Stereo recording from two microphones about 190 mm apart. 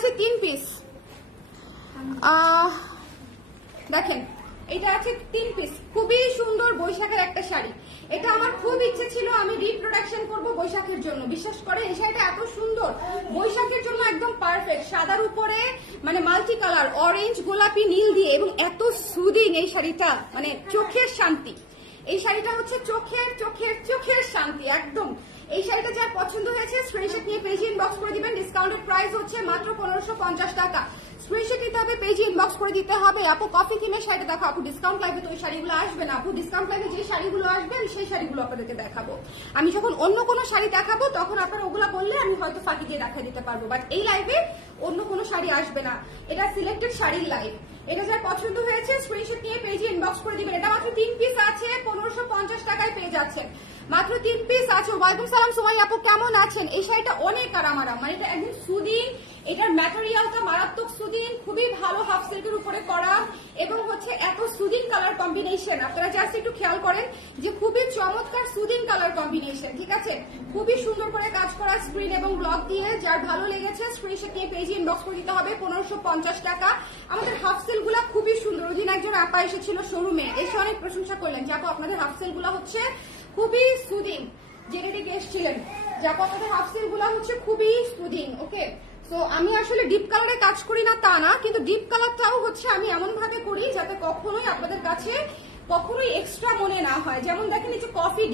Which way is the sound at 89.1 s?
20° left (ahead or behind).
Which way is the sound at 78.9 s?
25° left (ahead or behind).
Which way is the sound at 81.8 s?
25° left (ahead or behind).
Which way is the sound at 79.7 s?
25° left (ahead or behind).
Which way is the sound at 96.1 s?
25° left (ahead or behind).